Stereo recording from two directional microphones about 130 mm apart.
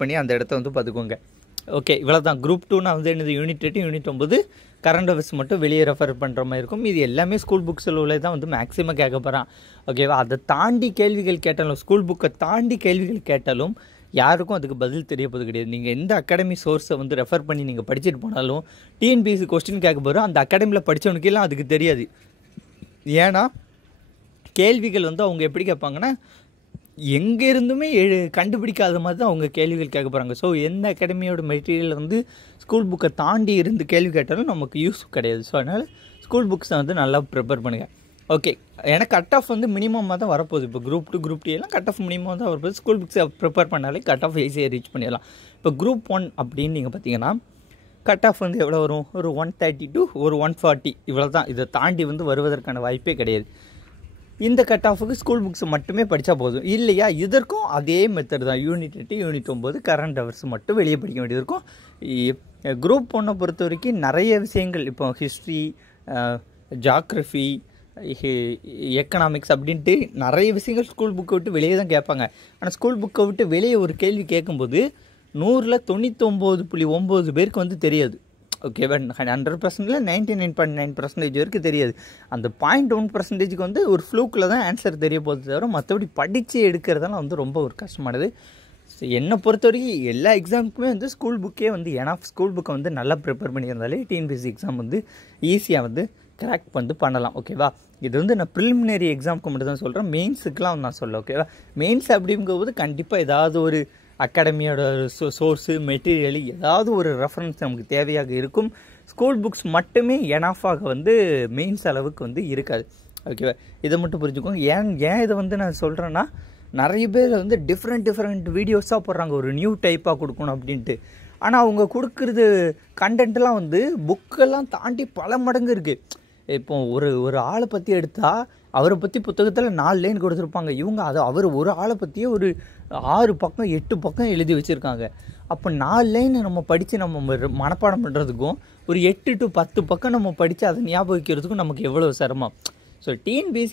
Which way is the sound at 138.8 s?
50° left (ahead or behind).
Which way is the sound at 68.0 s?
30° left (ahead or behind).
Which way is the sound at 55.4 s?
20° left (ahead or behind).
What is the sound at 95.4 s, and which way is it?
Speech, 40° left (ahead or behind).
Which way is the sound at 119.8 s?
20° left (ahead or behind).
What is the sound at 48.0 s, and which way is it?
Speech, 55° left (ahead or behind).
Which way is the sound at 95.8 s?
30° left (ahead or behind).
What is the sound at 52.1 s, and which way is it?
Speech, 30° left (ahead or behind).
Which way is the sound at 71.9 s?
40° left (ahead or behind).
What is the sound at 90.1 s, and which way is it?
Speech, 65° left (ahead or behind).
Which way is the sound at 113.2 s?
40° left (ahead or behind).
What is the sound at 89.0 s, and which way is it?
Speech, 45° left (ahead or behind).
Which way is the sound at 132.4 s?
10° left (ahead or behind).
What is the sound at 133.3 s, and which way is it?
Speech, 20° left (ahead or behind).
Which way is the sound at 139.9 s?
30° left (ahead or behind).